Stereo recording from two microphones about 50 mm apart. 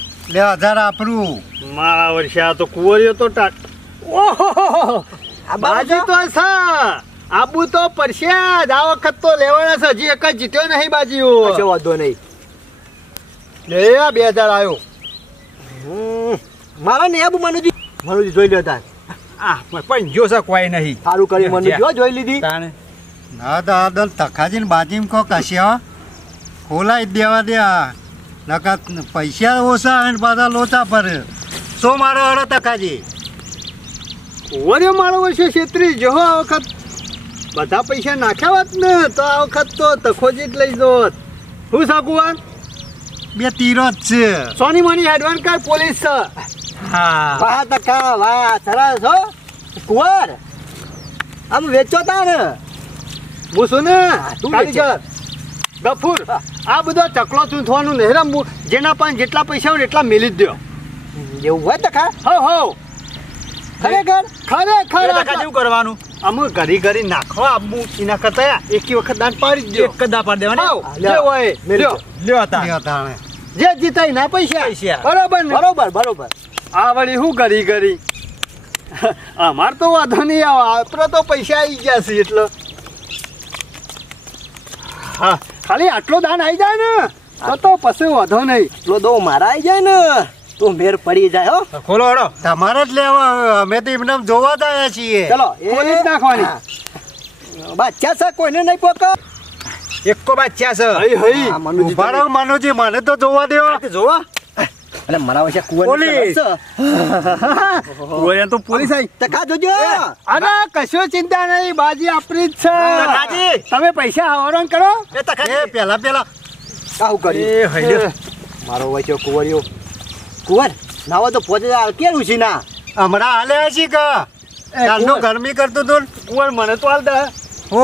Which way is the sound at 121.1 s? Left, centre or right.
Left.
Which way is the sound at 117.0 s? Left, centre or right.
Left.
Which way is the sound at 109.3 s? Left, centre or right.
Left.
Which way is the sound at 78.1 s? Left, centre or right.
Centre.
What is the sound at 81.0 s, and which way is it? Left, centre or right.
Speech, centre.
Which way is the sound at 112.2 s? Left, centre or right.
Right.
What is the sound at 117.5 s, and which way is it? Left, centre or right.
Speech, left.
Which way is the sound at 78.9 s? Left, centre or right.
Right.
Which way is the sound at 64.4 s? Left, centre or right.
Right.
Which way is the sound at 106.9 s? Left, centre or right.
Right.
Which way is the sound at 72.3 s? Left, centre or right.
Centre.